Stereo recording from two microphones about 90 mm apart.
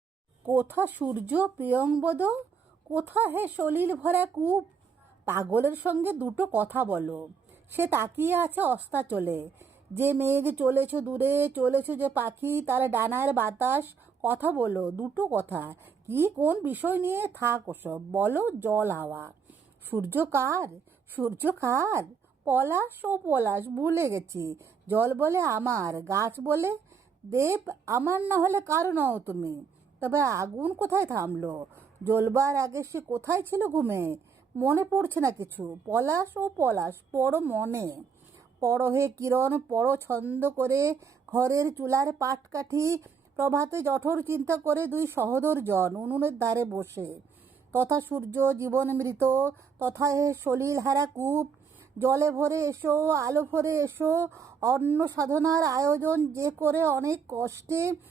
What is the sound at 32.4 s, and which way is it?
A woman's voice, 35° right (ahead or behind).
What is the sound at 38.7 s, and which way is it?
A woman's voice, 30° right (ahead or behind).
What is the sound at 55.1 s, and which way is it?
A woman's voice, 35° right (ahead or behind).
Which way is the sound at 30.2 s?
35° right (ahead or behind).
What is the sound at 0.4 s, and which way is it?
Speech, 20° right (ahead or behind).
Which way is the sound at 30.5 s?
25° right (ahead or behind).